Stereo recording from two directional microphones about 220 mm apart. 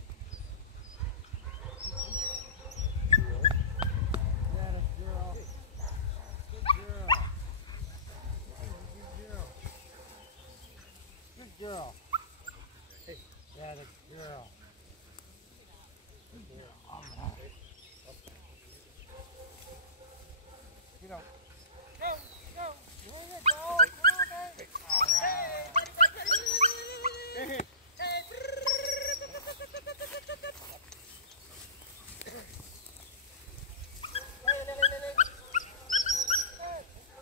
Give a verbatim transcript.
Girl. Hey, that is girl. Good girl. Get out. Go, go. Where you go? Come on, baby. All right. Hey, buddy, buddy, buddy. Hey.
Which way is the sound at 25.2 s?
40° left (ahead or behind).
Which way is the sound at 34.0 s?
25° left (ahead or behind).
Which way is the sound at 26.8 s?
50° left (ahead or behind).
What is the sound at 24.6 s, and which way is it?
Rodents, centre (ahead or behind).